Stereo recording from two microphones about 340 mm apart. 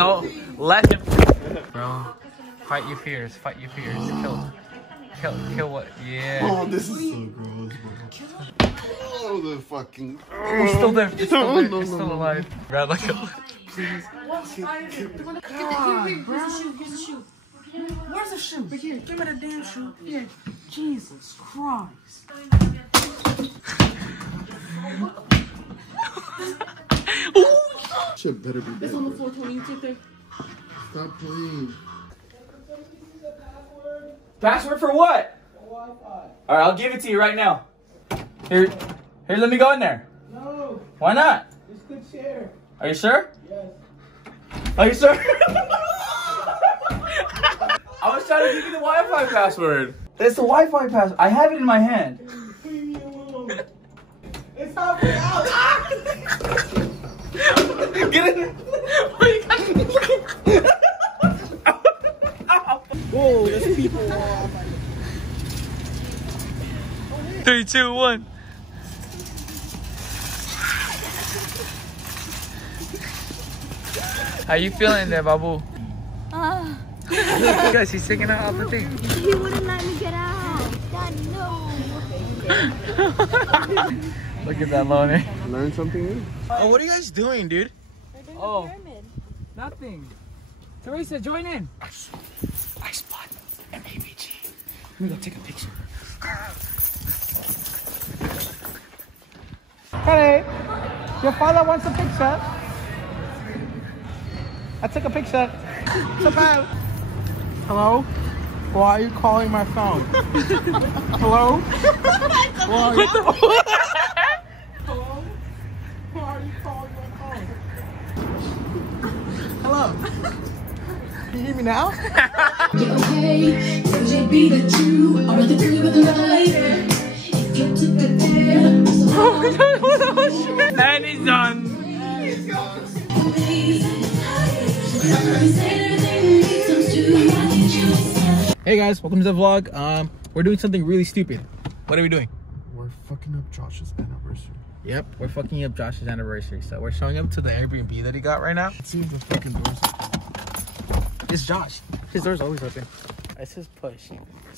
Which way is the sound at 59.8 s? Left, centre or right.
Centre.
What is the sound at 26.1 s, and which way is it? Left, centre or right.
Snicker, centre.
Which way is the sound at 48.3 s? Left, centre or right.
Centre.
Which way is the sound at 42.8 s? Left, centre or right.
Centre.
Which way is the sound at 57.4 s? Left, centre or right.
Centre.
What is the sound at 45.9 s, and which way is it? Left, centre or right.
Dog, centre.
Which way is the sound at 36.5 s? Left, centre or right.
Centre.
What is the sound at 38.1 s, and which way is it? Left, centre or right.
Door, centre.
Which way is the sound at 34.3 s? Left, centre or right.
Centre.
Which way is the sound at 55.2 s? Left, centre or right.
Centre.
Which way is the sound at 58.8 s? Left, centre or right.
Centre.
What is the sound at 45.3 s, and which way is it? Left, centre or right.
Speech, right.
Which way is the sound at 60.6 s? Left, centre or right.
Right.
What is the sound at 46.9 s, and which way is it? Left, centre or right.
Snicker, centre.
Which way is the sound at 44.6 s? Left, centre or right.
Centre.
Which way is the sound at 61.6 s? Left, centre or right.
Right.